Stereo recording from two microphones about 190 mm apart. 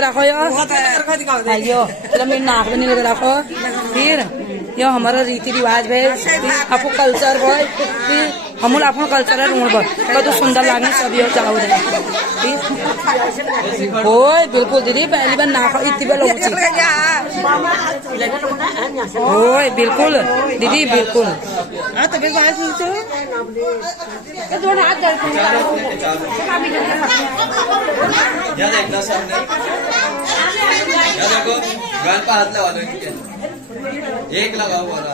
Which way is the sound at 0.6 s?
30° right (ahead or behind).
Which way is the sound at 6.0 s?
70° right (ahead or behind).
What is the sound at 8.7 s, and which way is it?
Speech, 10° right (ahead or behind).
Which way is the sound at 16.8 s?
Centre (ahead or behind).